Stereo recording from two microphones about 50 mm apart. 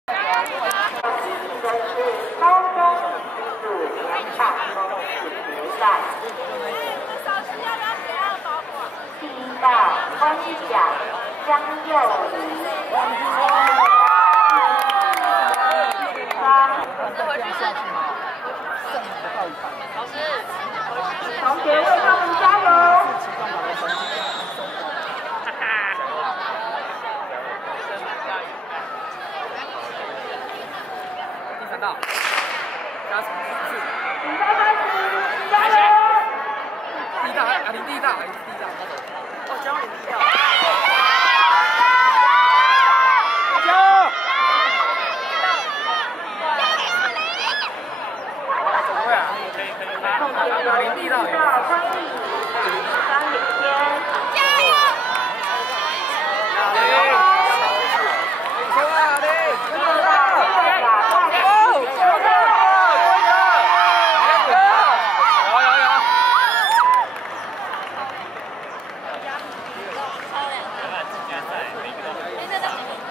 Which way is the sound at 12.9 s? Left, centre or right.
Left.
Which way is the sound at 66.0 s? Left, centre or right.
Left.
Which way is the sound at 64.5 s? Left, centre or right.
Centre.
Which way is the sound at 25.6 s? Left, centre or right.
Centre.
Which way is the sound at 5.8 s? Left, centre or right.
Left.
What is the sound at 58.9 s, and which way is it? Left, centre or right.
Run, centre.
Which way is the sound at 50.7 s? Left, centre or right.
Left.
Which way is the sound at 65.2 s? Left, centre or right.
Left.